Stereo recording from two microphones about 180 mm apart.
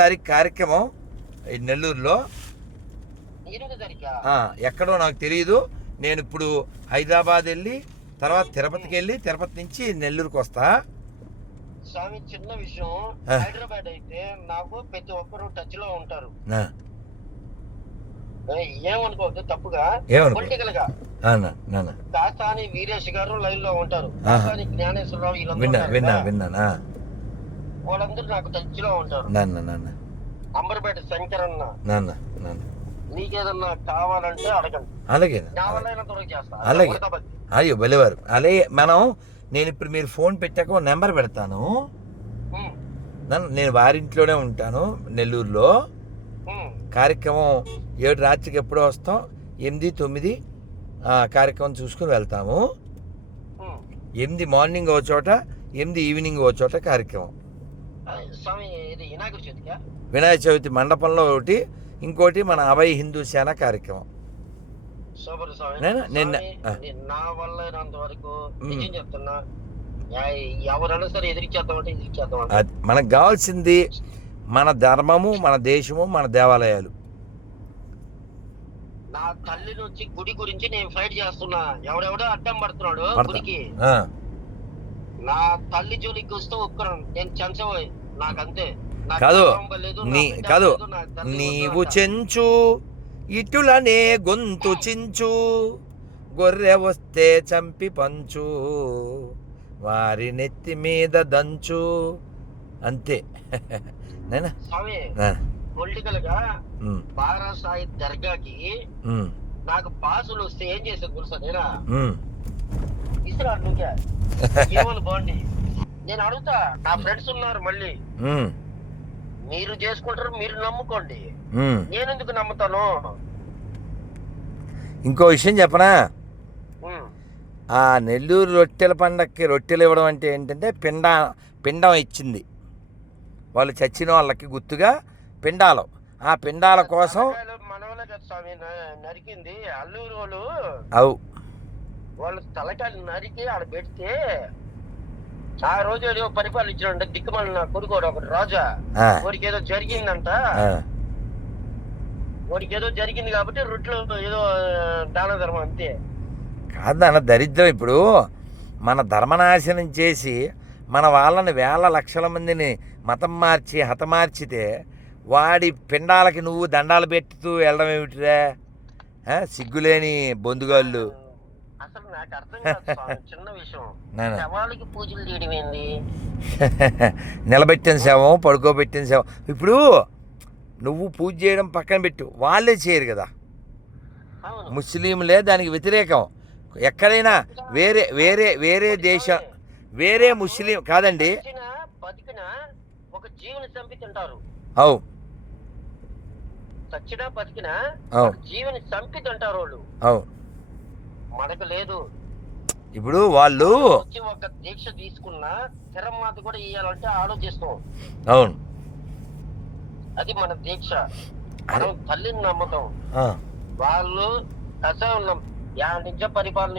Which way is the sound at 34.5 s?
40° right (ahead or behind).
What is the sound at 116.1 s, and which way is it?
Speech, 50° right (ahead or behind).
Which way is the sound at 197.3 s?
25° right (ahead or behind).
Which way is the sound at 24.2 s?
60° right (ahead or behind).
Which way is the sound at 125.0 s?
20° right (ahead or behind).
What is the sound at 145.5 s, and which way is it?
A man's voice, 25° right (ahead or behind).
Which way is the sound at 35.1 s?
65° right (ahead or behind).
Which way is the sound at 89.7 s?
25° right (ahead or behind).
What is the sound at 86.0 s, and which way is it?
Speech, 25° right (ahead or behind).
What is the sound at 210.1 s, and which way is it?
Speech, 50° right (ahead or behind).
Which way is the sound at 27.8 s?
50° right (ahead or behind).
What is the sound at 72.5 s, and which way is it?
A man's voice, 55° right (ahead or behind).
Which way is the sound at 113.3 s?
25° right (ahead or behind).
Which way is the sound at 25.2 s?
45° right (ahead or behind).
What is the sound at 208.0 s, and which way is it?
A man's voice, 5° left (ahead or behind).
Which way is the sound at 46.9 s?
55° right (ahead or behind).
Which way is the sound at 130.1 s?
20° right (ahead or behind).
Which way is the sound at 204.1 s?
45° right (ahead or behind).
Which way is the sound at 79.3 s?
30° right (ahead or behind).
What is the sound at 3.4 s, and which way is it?
Speech, 55° right (ahead or behind).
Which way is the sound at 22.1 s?
40° right (ahead or behind).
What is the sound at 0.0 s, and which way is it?
Speech, 65° right (ahead or behind).